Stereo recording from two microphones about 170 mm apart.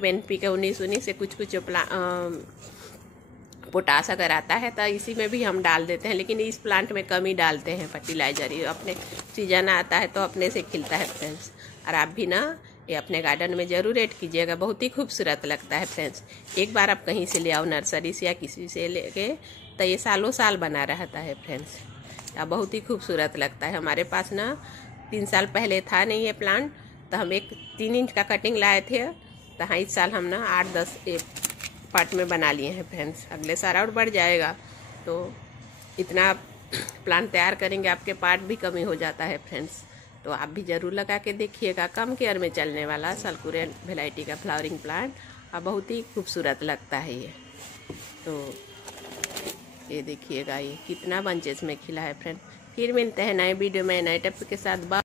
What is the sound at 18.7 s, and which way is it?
A woman's voice, 10° left (ahead or behind).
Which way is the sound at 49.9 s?
10° left (ahead or behind).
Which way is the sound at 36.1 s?
15° left (ahead or behind).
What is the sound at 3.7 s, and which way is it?
A woman's voice, 5° left (ahead or behind).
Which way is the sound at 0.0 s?
10° left (ahead or behind).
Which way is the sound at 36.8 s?
15° left (ahead or behind).